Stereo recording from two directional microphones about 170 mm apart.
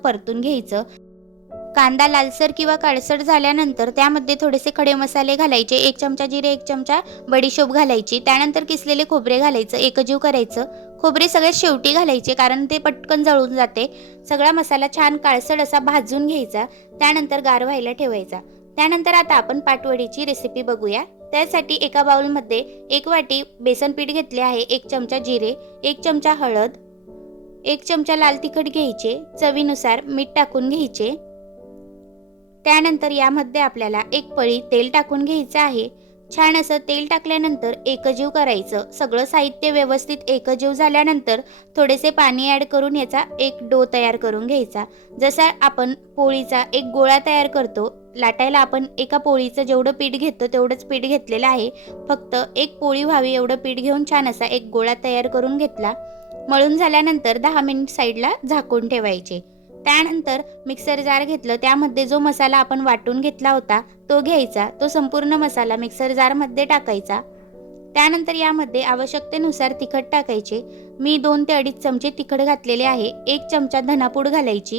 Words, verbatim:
परतून घ्यायचं। कांदा लालसर किंवा काळसर झाल्यानंतर त्यामध्ये थोडेसे खडे मसाले घालायचे, एक चमचा जिरे, एक चमचा बडीशोप घालायची, त्यानंतर किसलेले खोबरे घालायचं, एकजीव करायचं। खोबरे सगळ्यात शेवटी घालायचे कारण ते पटकन जळून जाते। सगळा मसाला छान काळसर असा भाजून घ्यायचा, त्यानंतर गार व्हायला ठेवायचा। त्यानंतर आता आपण पाटवडीची रेसिपी बघूया। त्यासाठी एका बाउलमध्ये एक वाटी बेसन पीठ घेतले आहे, एक चमचा जिरे, एक चमचा हळद, एक चमचा लाल तिखट घ्यायचे, चवीनुसार मीठ टाकून घ्यायचे। त्यानंतर यामध्ये आपल्याला एक पळी तेल टाकून घ्यायचं आहे। छान असं तेल टाकल्यानंतर एकजीव करायचं। सगळं साहित्य व्यवस्थित एकजीव झाल्यानंतर थोडेसे पाणी ॲड करून याचा एक डो तयार करून घ्यायचा। जसा आपण पोळीचा एक गोळा तयार करतो, लाटायला आपण एका पोळीचं जेवढं पीठ घेतो तेवढंच पीठ घेतलेलं आहे। फक्त एक पोळी व्हावी एवढं पीठ घेऊन छान असा एक गोळा तयार करून घेतला। मळून झाल्यानंतर दहा मिनिट साईडला झाकून ठेवायचे। त्यानंतर मिक्सर जार घेतलं, त्यामध्ये जो मसाला आपण वाटून घेतला होता तो घ्यायचा। तो संपूर्ण मसाला मिक्सर जारमध्ये टाकायचा। त्यानंतर यामध्ये आवश्यकतेनुसार तिखट टाकायचे। मी दोन ते अडीच चमचे तिखट घातलेले आहे। एक चमचा धनापूड घालायची,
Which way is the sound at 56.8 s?
45° right (ahead or behind).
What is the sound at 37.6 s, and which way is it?
A woman's voice, 45° right (ahead or behind).